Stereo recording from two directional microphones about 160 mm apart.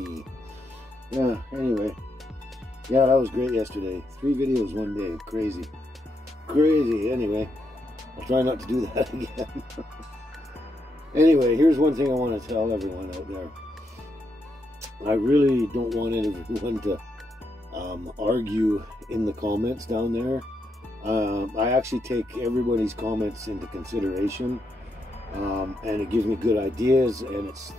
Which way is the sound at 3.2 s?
15° right (ahead or behind).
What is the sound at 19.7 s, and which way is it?
Speech, 20° right (ahead or behind).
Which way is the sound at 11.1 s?
20° right (ahead or behind).